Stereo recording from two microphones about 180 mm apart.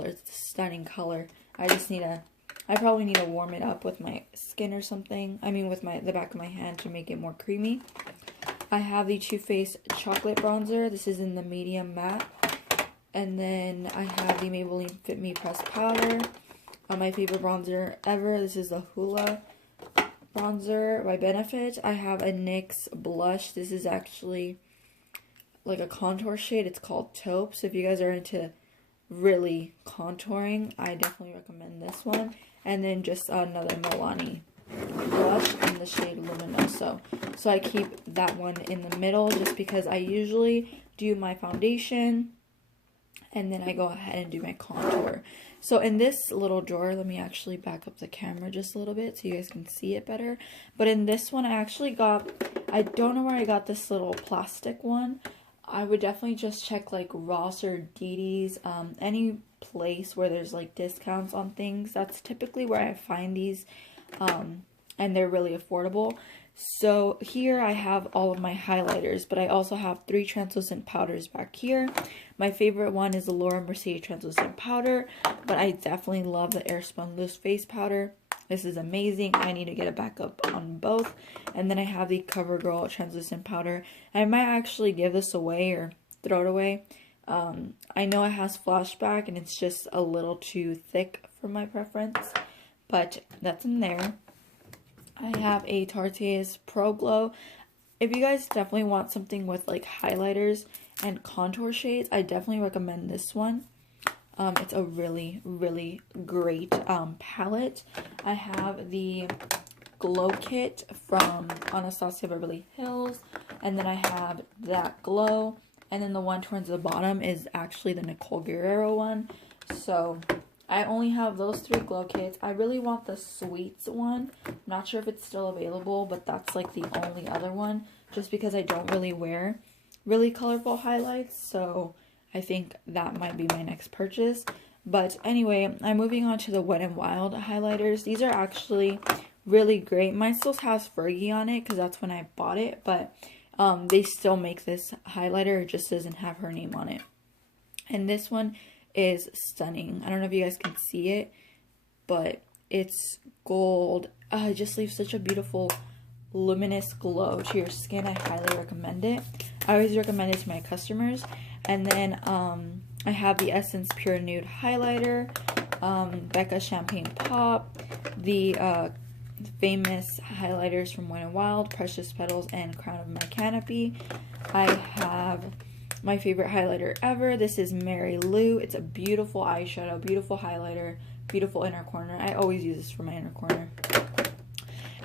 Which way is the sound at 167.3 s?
35° left (ahead or behind).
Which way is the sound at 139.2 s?
40° left (ahead or behind).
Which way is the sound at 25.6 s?
45° left (ahead or behind).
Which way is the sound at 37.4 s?
45° left (ahead or behind).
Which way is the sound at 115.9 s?
30° left (ahead or behind).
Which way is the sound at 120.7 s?
30° left (ahead or behind).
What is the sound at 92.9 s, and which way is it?
Speech, 35° left (ahead or behind).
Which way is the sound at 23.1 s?
45° left (ahead or behind).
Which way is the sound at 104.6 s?
40° left (ahead or behind).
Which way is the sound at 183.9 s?
5° left (ahead or behind).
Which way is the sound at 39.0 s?
45° left (ahead or behind).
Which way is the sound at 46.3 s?
45° left (ahead or behind).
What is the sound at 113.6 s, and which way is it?
Speech, 30° left (ahead or behind).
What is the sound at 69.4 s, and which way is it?
Speech, 40° left (ahead or behind).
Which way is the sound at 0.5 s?
45° left (ahead or behind).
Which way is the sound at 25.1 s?
45° left (ahead or behind).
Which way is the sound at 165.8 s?
40° left (ahead or behind).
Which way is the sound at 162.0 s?
40° left (ahead or behind).